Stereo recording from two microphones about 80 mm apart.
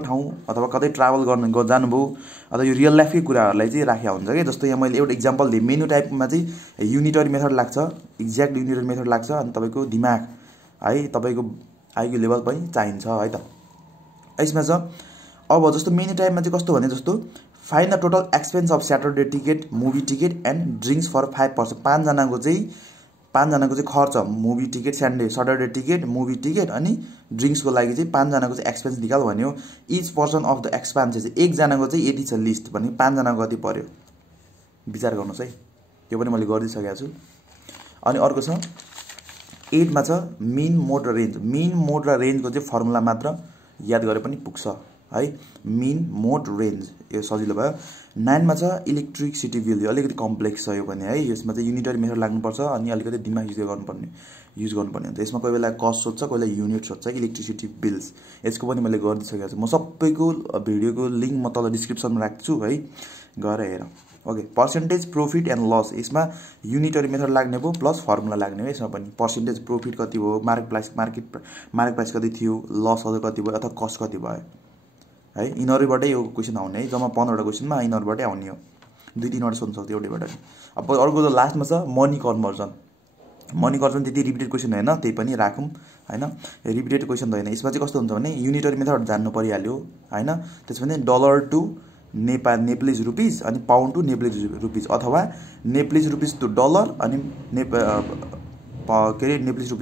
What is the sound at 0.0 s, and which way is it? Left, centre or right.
A man's voice, right.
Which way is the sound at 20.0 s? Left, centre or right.
Right.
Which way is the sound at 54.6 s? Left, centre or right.
Right.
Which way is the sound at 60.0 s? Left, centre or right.
Right.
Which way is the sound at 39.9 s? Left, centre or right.
Right.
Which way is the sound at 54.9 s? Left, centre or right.
Right.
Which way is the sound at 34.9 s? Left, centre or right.
Right.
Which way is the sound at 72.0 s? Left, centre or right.
Right.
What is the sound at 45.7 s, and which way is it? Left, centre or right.
Speech, right.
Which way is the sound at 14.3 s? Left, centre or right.
Right.